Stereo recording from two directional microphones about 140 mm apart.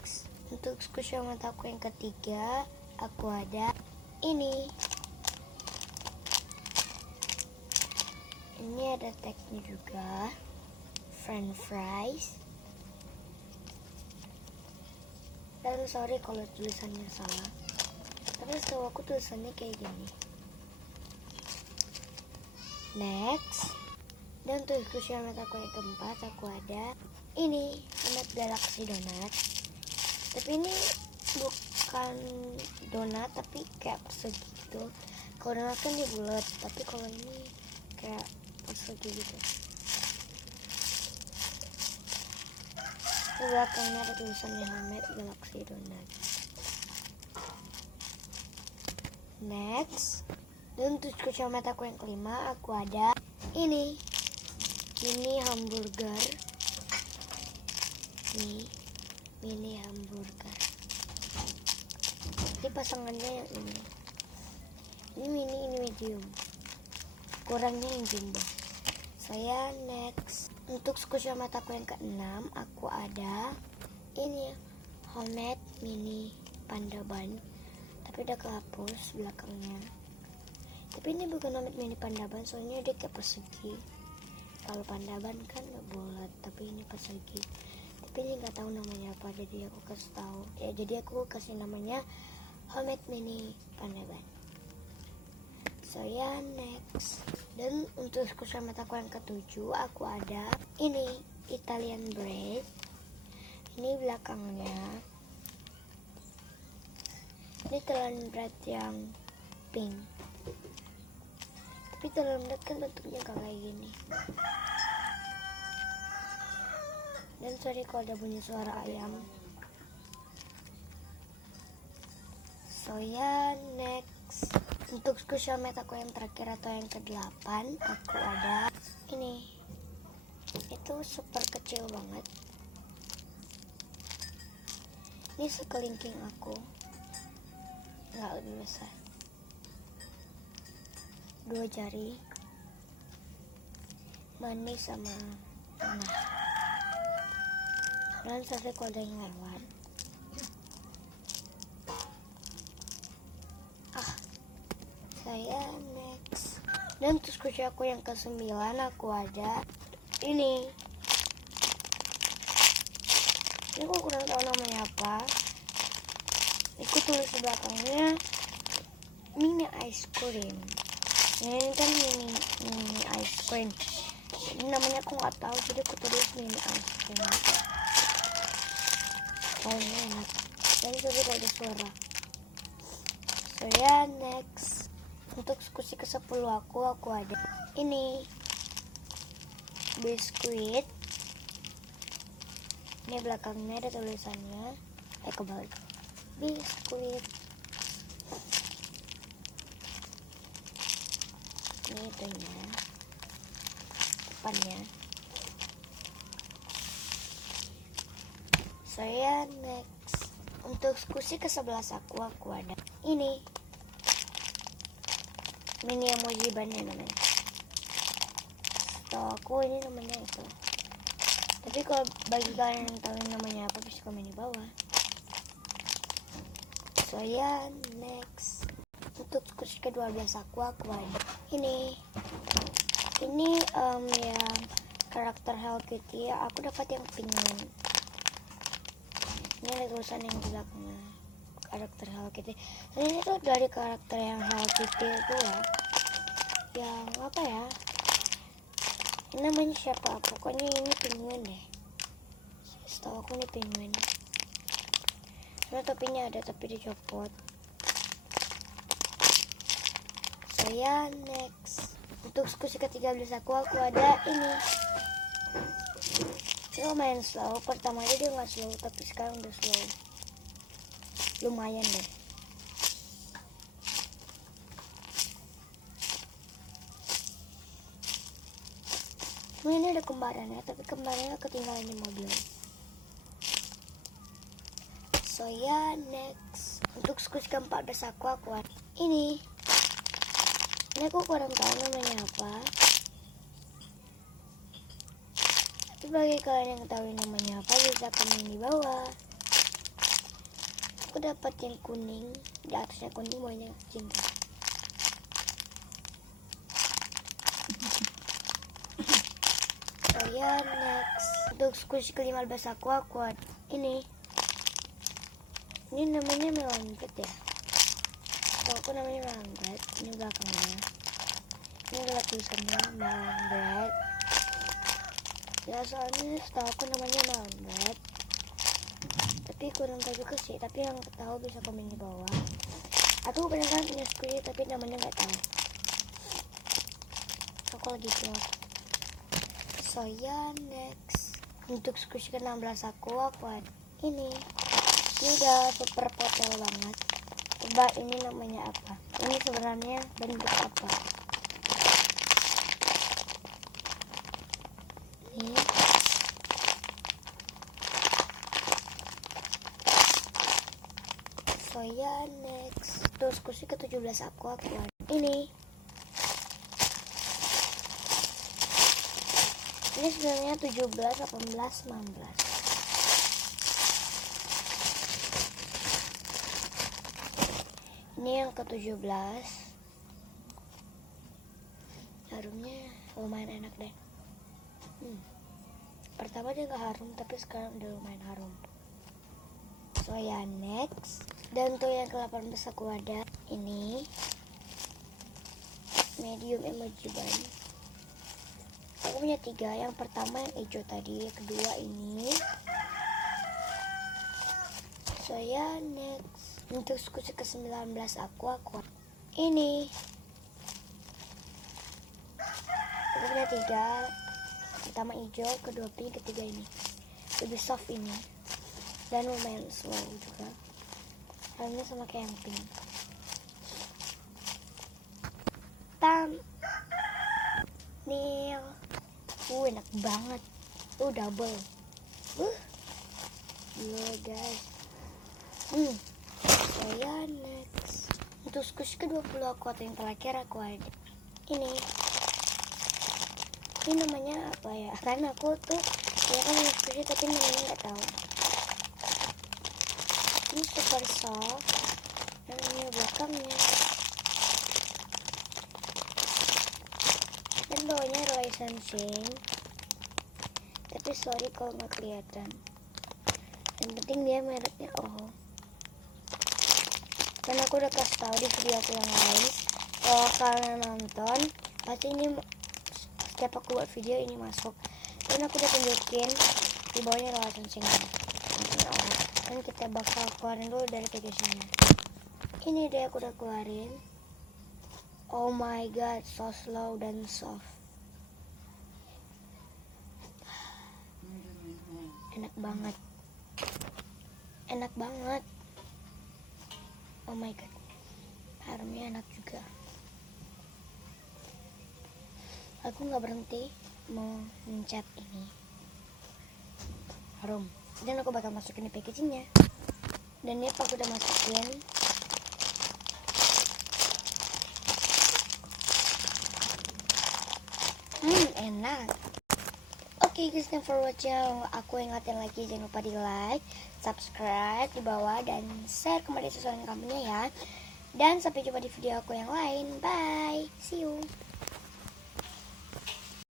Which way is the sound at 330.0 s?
25° left (ahead or behind).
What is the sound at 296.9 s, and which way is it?
Speech, 25° left (ahead or behind).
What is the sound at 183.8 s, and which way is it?
Speech, 20° left (ahead or behind).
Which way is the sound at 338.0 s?
30° left (ahead or behind).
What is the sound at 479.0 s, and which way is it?
Speech, 10° left (ahead or behind).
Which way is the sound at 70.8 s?
15° left (ahead or behind).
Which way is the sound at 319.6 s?
20° left (ahead or behind).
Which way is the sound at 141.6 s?
15° left (ahead or behind).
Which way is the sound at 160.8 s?
40° left (ahead or behind).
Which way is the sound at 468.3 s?
30° left (ahead or behind).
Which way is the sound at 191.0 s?
30° left (ahead or behind).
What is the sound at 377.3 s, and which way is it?
Crumpling, 55° right (ahead or behind).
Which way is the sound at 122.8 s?
15° left (ahead or behind).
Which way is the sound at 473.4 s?
10° left (ahead or behind).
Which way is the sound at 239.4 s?
40° left (ahead or behind).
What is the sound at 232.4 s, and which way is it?
Crumpling, 30° left (ahead or behind).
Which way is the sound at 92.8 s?
20° left (ahead or behind).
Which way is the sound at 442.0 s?
20° left (ahead or behind).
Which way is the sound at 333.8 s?
40° left (ahead or behind).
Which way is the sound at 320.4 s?
30° left (ahead or behind).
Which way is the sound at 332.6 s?
35° left (ahead or behind).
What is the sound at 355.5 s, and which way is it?
Crumpling, 35° left (ahead or behind).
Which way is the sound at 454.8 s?
25° left (ahead or behind).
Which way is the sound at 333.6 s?
25° left (ahead or behind).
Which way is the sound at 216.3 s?
40° left (ahead or behind).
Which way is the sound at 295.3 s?
25° left (ahead or behind).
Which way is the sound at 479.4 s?
20° left (ahead or behind).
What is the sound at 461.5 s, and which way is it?
Speech, 5° left (ahead or behind).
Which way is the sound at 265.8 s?
30° left (ahead or behind).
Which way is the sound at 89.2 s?
15° left (ahead or behind).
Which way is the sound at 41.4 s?
25° left (ahead or behind).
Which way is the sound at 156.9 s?
15° left (ahead or behind).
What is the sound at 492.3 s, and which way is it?
Speech, 10° left (ahead or behind).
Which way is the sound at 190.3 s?
25° left (ahead or behind).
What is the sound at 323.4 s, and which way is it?
Crowing, 65° left (ahead or behind).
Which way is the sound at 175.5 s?
20° left (ahead or behind).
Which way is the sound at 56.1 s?
35° left (ahead or behind).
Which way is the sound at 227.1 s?
20° left (ahead or behind).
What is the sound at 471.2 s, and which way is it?
Speech, 10° left (ahead or behind).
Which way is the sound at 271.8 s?
35° left (ahead or behind).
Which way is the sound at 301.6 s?
15° left (ahead or behind).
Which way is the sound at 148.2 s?
20° left (ahead or behind).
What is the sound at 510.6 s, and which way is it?
Speech, 15° left (ahead or behind).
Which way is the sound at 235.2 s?
20° left (ahead or behind).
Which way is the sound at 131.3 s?
30° left (ahead or behind).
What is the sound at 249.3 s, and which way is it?
Speech, 20° left (ahead or behind).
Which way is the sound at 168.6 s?
45° left (ahead or behind).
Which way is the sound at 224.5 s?
30° left (ahead or behind).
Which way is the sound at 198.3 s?
20° left (ahead or behind).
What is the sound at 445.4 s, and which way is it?
Speech, 25° left (ahead or behind).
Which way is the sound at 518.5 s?
10° left (ahead or behind).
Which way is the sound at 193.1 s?
15° left (ahead or behind).